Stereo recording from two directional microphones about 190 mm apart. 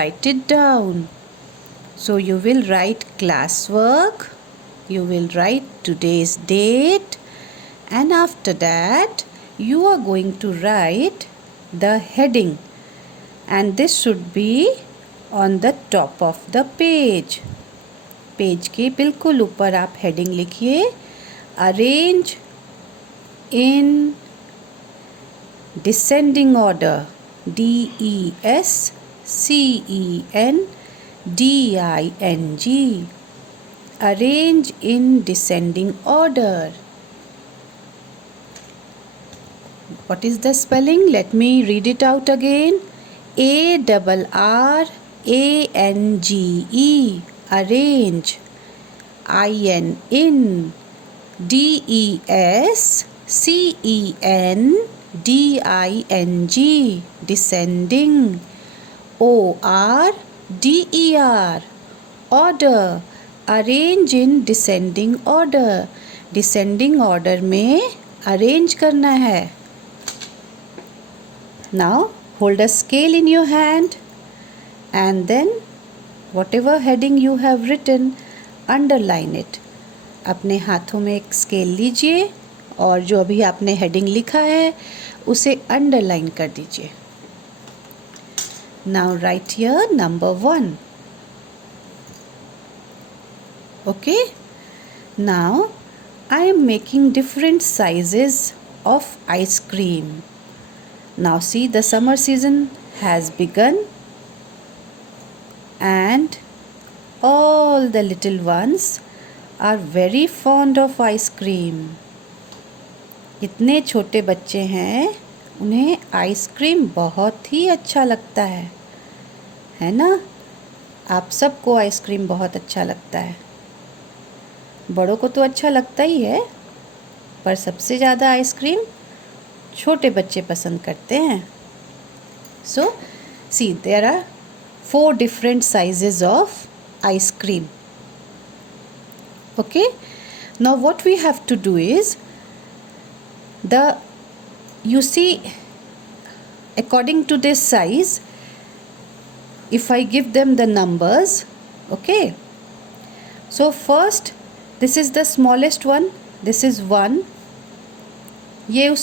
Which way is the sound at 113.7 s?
45° right (ahead or behind).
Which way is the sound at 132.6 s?
45° right (ahead or behind).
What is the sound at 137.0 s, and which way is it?
A woman's voice, 45° right (ahead or behind).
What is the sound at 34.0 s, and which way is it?
A woman's voice, 50° right (ahead or behind).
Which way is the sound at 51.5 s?
55° right (ahead or behind).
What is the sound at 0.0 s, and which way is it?
A woman's voice, 55° right (ahead or behind).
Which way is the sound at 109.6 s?
45° right (ahead or behind).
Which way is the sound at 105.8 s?
50° right (ahead or behind).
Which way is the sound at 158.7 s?
45° right (ahead or behind).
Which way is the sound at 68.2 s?
55° right (ahead or behind).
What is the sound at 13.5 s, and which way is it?
Speech, 50° right (ahead or behind).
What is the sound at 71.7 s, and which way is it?
A woman's voice, 45° right (ahead or behind).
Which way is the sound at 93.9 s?
55° right (ahead or behind).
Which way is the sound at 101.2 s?
45° right (ahead or behind).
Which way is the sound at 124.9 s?
45° right (ahead or behind).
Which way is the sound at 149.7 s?
45° right (ahead or behind).